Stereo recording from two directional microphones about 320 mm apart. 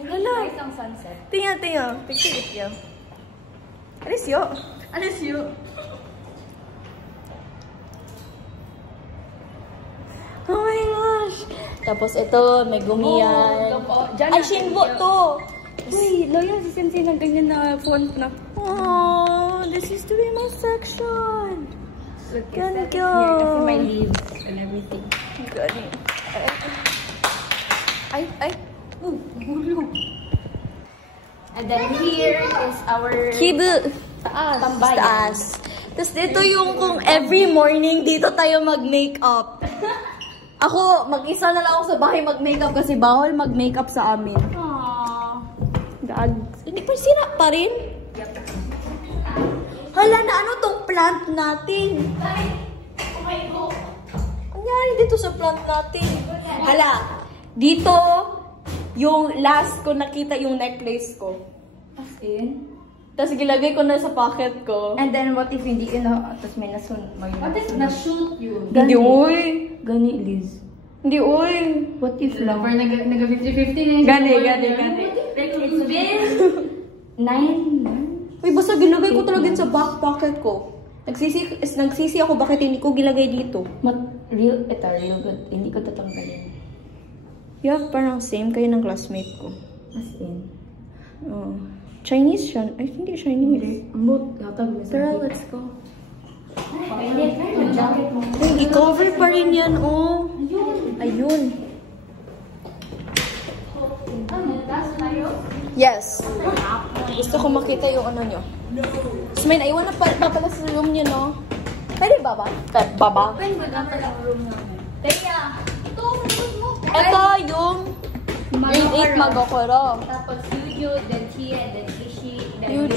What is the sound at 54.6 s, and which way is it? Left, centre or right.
Speech, centre.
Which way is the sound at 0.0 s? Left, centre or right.
Centre.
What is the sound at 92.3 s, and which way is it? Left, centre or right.
A woman's voice, centre.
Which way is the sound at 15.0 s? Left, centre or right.
Centre.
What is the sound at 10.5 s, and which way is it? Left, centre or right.
Child singing, centre.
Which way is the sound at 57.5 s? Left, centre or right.
Centre.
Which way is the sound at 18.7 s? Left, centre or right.
Centre.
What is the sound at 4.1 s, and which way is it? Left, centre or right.
Speech, centre.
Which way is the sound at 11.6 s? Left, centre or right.
Centre.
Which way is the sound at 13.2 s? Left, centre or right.
Left.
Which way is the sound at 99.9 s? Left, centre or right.
Centre.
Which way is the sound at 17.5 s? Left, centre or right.
Left.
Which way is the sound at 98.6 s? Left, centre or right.
Centre.